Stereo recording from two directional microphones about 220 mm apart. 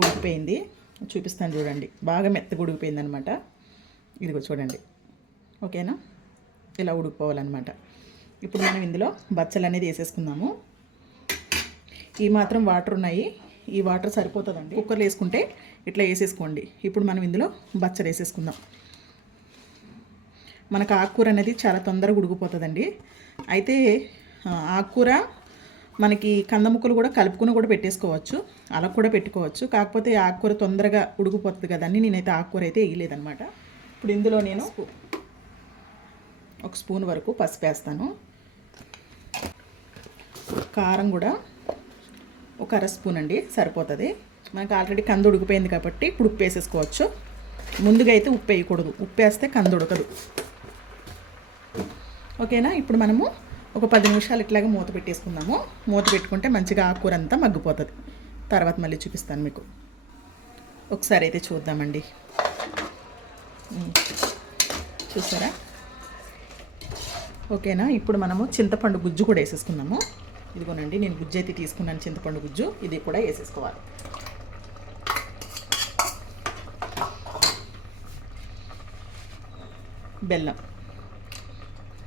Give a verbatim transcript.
ఉడికిపోయింది, చూపిస్తాను చూడండి. బాగా మెత్తగా ఉడికిపోయింది అనమాట. ఇదిగో చూడండి, ఓకేనా, ఇలా ఉడికిపోవాలన్నమాట. ఇప్పుడు మనం ఇందులో బచ్చలు అనేది వేసేసుకుందాము. ఈ మాత్రం వాటర్ ఉన్నాయి, ఈ వాటర్ సరిపోతుందండి. కుక్కర్లో వేసుకుంటే ఇట్లా వేసేసుకోండి. ఇప్పుడు మనం ఇందులో బచ్చలు వేసేసుకుందాం. మనకు ఆకుకూర అనేది చాలా తొందరగా ఉడికిపోతుందండి. అయితే ఆకుకూర మనకి కందముక్కలు కూడా కలుపుకుని కూడా పెట్టేసుకోవచ్చు, అలా కూడా పెట్టుకోవచ్చు. కాకపోతే ఆకుకూర తొందరగా ఉడికిపోతుంది కదండి, నేనైతే ఆకుకూర అయితే వేయలేదన్నమాట. ఇప్పుడు ఇందులో నేను ఒక స్పూన్ వరకు పసుపు వేస్తాను. కారం కూడా ఒక అర స్పూన్ అండి, సరిపోతుంది. మనకు ఆల్రెడీ కంద ఉడికిపోయింది కాబట్టి ఇప్పుడు ఉప్పు వేసేసుకోవచ్చు. ముందుగా అయితే ఉప్పు వేయకూడదు, ఉప్పు వేస్తే కంద ఉడకదు, ఓకేనా. ఇప్పుడు మనము ఒక పది నిమిషాలు ఇట్లాగే మూత పెట్టేసుకుందాము. మూత పెట్టుకుంటే మంచిగా ఆకుకూర అంతా మగ్గిపోతుంది. తర్వాత మళ్ళీ చూపిస్తాను మీకు. ఒకసారి అయితే చూద్దామండి. చూసారా, ఓకేనా. ఇప్పుడు మనము చింతపండు గుజ్జు కూడా వేసేసుకుందాము. ఇదిగోనండి, నేను గుజ్జు అయితే తీసుకున్నాను, చింతపండు గుజ్జు. ఇది కూడా వేసేసుకోవాలి. బెల్లం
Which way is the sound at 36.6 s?
45° right (ahead or behind).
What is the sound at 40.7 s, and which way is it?
Speech, 55° right (ahead or behind).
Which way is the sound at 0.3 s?
45° right (ahead or behind).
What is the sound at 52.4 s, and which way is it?
Speech, 45° right (ahead or behind).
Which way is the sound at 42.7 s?
50° right (ahead or behind).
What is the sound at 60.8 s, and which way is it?
Speech, 50° right (ahead or behind).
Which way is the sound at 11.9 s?
50° right (ahead or behind).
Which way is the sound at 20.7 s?
50° right (ahead or behind).